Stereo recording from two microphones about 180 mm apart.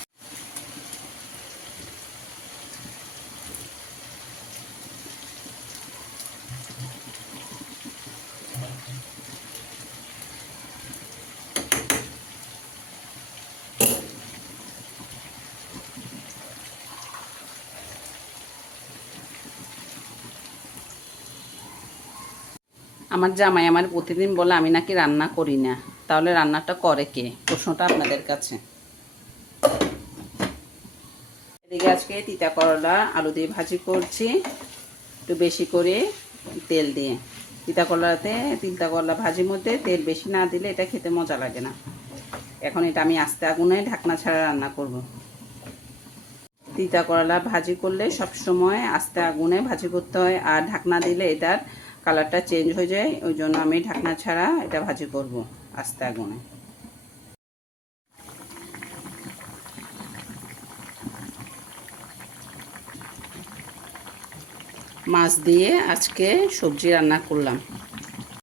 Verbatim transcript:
আমার জামাই আমার প্রতিদিন বলে আমি নাকি রান্না করি না, তাহলে রান্নাটা করে কে? প্রশ্নটা আপনাদের কাছে। এদিকে আজকে তিতা করলা আলু দিয়ে ভাজি করছি, একটু বেশি করে তেল দিয়ে। তিতা করলাতে তিতা করলা ভাজির মধ্যে তেল বেশি না দিলে এটা খেতে মজা লাগে না। এখন এটা আমি আস্তে আগুনে ঢাকনা ছাড়া রান্না করব। তিতা করলা ভাজি করলে সবসময় আস্তে আগুনে ভাজি করতে হয়, আর ঢাকনা দিলে এটার কালারটা চেঞ্জ হয়ে যায়, ওই জন্য আমি ঢাকনা ছাড়া এটা ভাজি করব আস্তে আগুনে। মাছ দিয়ে আজকে সবজি রান্না করলাম।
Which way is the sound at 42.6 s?
15° left (ahead or behind).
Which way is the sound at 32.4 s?
15° left (ahead or behind).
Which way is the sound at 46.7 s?
15° left (ahead or behind).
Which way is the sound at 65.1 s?
45° right (ahead or behind).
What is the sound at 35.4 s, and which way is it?
Speech, 20° left (ahead or behind).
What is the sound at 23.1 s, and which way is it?
Speech, 5° left (ahead or behind).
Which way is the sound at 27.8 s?
25° right (ahead or behind).